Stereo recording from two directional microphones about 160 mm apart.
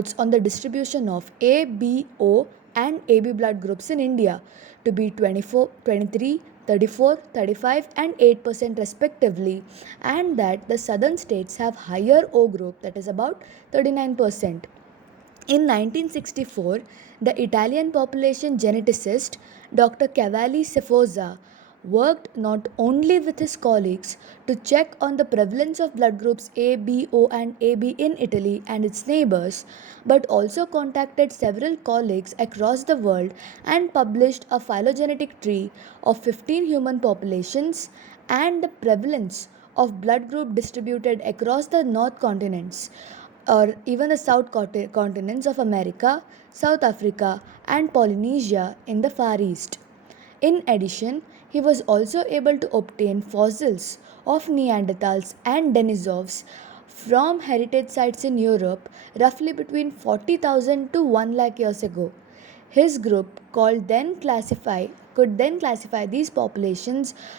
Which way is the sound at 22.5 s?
50° right (ahead or behind).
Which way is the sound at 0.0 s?
50° right (ahead or behind).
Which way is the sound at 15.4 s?
65° right (ahead or behind).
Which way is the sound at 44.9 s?
55° right (ahead or behind).